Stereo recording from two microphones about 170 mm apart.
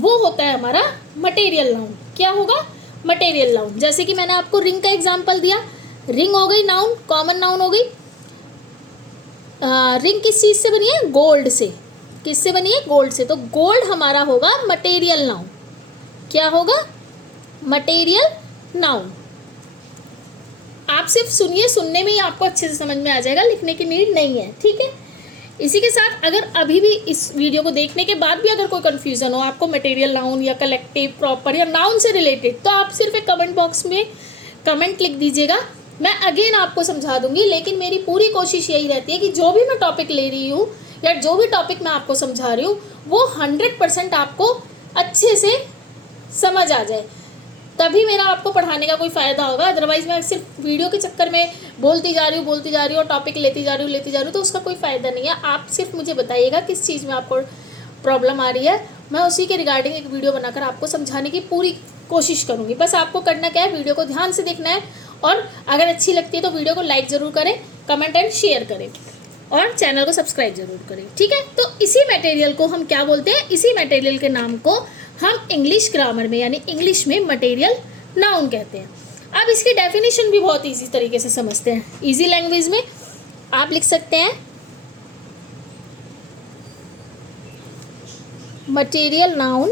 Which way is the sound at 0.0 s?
35° left (ahead or behind).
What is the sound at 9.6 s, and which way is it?
Speech, 25° left (ahead or behind).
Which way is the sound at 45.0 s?
25° left (ahead or behind).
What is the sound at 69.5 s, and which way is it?
A woman's voice, 50° left (ahead or behind).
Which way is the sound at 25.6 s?
50° left (ahead or behind).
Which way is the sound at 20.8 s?
35° left (ahead or behind).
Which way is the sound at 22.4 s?
40° left (ahead or behind).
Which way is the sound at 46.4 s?
30° left (ahead or behind).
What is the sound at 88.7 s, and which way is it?
A woman's voice, 25° left (ahead or behind).